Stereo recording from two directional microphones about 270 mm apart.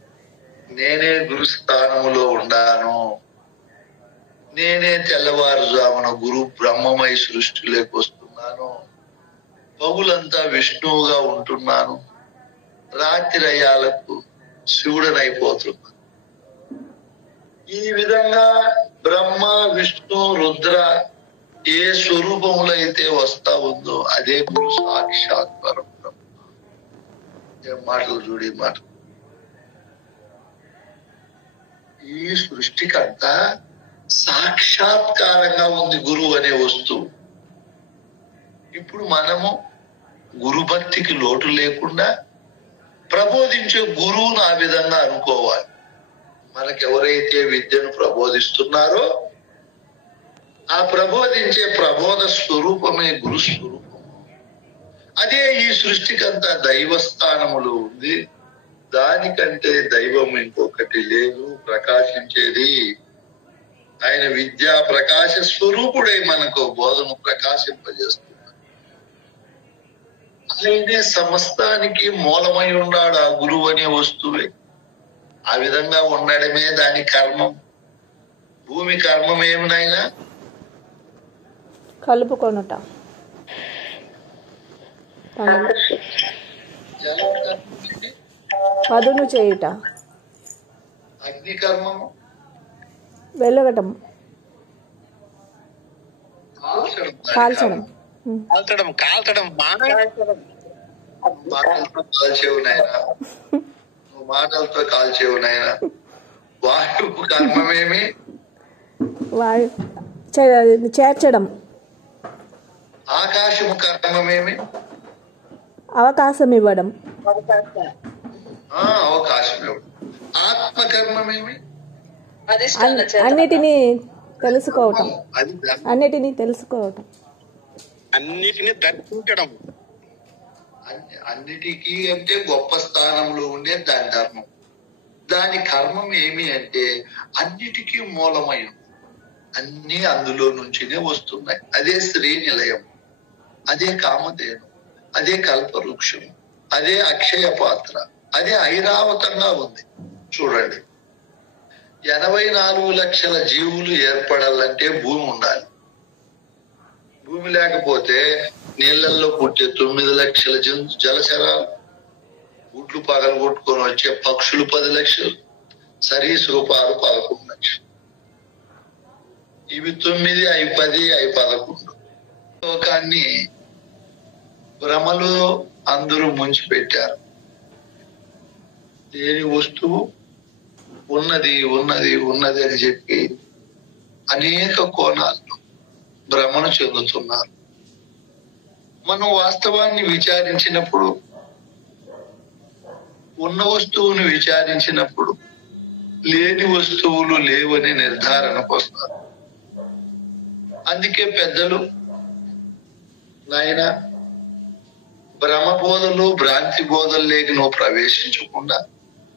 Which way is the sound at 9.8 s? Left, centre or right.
Left.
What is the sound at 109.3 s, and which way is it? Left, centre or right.
A woman's voice, centre.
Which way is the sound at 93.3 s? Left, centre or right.
Centre.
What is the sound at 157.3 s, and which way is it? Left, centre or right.
A man's voice, left.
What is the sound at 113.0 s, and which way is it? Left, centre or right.
A man's voice, left.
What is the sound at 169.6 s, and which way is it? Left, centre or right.
Speech, left.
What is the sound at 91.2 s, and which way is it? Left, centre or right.
A man's voice, left.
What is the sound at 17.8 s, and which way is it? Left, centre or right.
A man's voice, left.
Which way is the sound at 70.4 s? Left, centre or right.
Left.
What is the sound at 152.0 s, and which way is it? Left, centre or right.
A man's voice, left.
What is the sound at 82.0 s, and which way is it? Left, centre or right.
A woman's voice, centre.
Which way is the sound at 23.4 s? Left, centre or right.
Left.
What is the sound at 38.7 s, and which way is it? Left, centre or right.
A man's voice, left.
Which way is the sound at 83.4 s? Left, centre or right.
Left.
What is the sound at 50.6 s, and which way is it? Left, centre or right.
Speech, left.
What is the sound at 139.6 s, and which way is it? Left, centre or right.
A man's voice, left.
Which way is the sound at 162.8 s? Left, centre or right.
Left.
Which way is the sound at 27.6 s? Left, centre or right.
Left.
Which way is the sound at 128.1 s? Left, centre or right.
Left.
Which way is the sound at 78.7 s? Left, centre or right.
Left.